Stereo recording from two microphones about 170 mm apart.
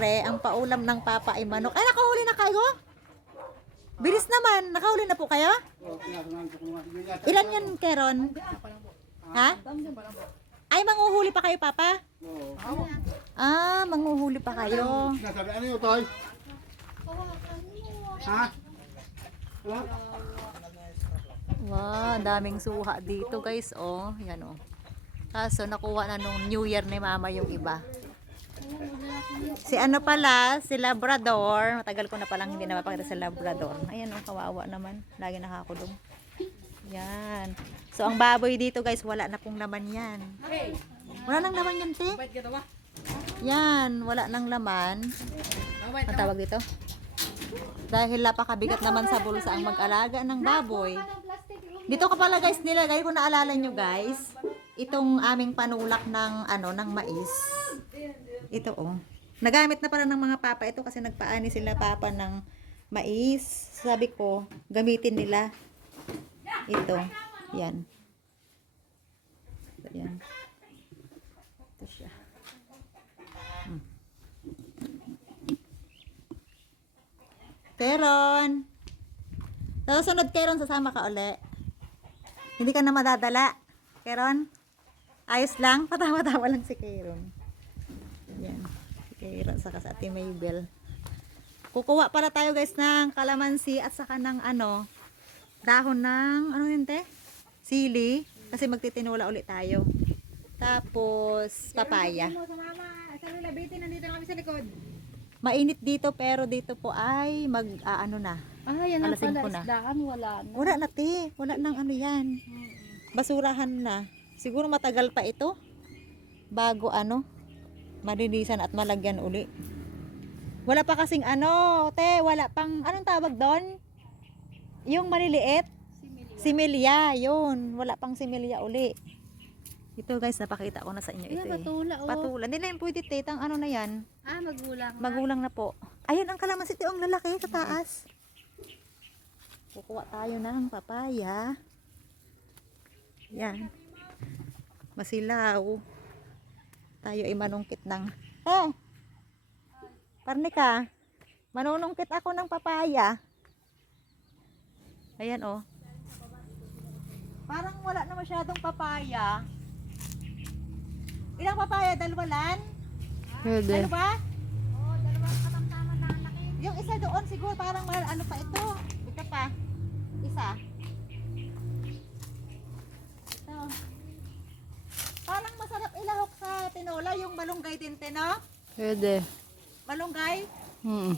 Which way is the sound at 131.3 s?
50° right (ahead or behind).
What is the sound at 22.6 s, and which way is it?
Speech, 15° right (ahead or behind).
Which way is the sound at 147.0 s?
45° right (ahead or behind).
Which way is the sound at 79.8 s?
35° left (ahead or behind).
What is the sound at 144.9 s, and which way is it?
Speech, 55° right (ahead or behind).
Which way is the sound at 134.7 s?
90° right.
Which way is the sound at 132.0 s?
5° left (ahead or behind).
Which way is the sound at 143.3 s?
10° left (ahead or behind).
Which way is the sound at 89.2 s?
35° right (ahead or behind).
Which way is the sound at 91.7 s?
40° right (ahead or behind).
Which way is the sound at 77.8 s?
25° left (ahead or behind).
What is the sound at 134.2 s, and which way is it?
Speech, 75° right (ahead or behind).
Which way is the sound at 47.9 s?
25° right (ahead or behind).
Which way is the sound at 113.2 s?
40° right (ahead or behind).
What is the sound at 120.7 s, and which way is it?
Speech, 35° right (ahead or behind).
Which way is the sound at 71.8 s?
15° left (ahead or behind).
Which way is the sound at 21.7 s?
25° right (ahead or behind).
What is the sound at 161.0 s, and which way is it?
Speech, centre (ahead or behind).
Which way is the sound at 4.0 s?
15° right (ahead or behind).